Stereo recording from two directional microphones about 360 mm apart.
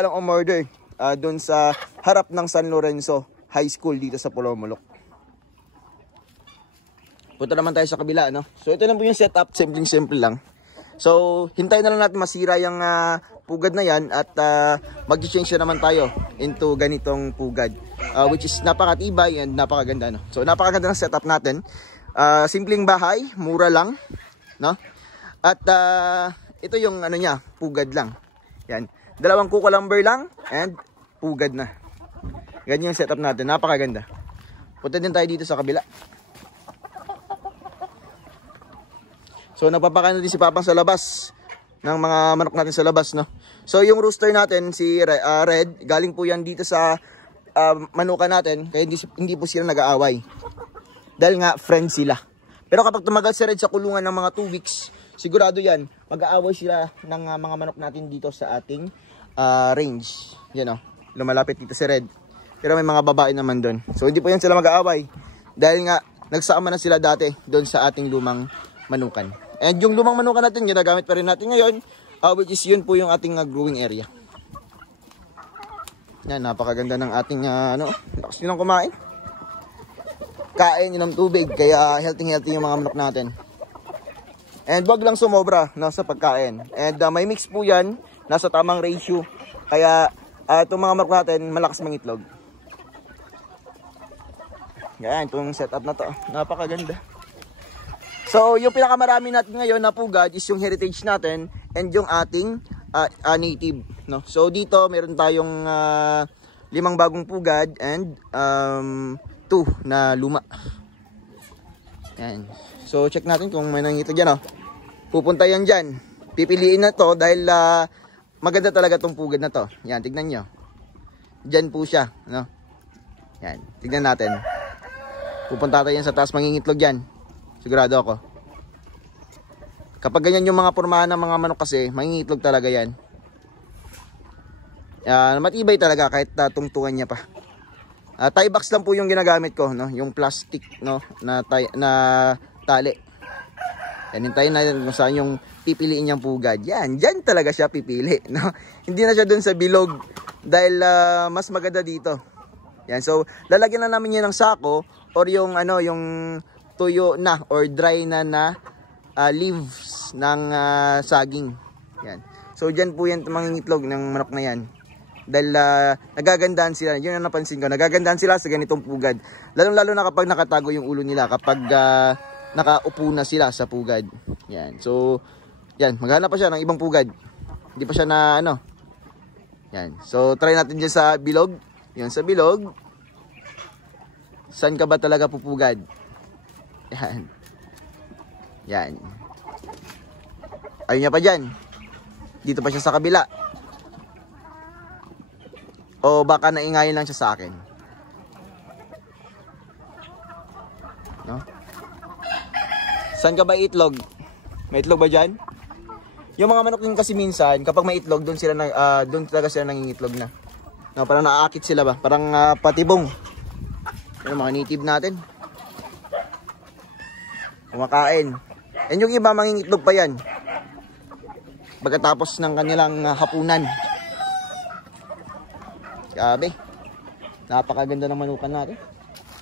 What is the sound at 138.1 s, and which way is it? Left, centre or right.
Speech, centre.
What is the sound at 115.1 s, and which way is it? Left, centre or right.
A man's voice, centre.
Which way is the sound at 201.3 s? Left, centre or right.
Centre.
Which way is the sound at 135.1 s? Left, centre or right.
Centre.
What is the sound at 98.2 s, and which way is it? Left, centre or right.
A man's voice, centre.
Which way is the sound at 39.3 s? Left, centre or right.
Centre.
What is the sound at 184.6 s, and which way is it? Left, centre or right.
A man's voice, centre.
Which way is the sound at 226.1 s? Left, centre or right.
Centre.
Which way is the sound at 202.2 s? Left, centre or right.
Left.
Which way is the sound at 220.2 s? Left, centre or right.
Left.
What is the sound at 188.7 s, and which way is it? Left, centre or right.
A man's voice, centre.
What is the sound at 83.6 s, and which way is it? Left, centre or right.
Chicken, centre.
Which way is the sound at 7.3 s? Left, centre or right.
Centre.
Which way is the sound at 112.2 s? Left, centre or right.
Centre.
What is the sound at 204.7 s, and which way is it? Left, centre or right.
Speech, centre.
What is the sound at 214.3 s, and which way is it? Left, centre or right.
A man's voice, centre.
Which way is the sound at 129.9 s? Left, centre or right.
Centre.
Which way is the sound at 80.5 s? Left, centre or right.
Centre.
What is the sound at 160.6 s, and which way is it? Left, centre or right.
Speech, centre.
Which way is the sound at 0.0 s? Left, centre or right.
Centre.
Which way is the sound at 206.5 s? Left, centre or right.
Centre.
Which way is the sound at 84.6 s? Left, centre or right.
Centre.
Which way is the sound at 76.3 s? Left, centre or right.
Centre.